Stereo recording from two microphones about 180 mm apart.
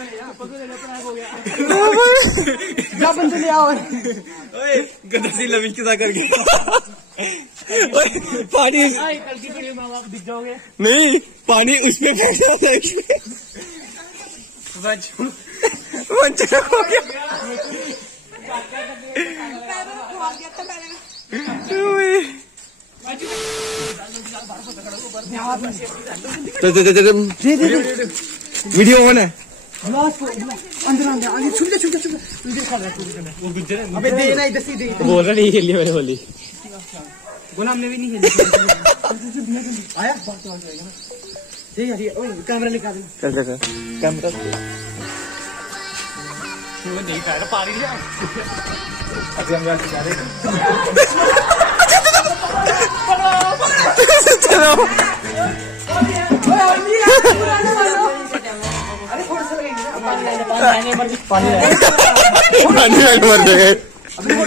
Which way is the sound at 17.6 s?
30° right (ahead or behind).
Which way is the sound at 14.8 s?
60° left (ahead or behind).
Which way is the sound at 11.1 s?
45° right (ahead or behind).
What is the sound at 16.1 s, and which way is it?
Speech, 15° right (ahead or behind).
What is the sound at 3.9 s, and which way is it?
A man's voice, 80° right.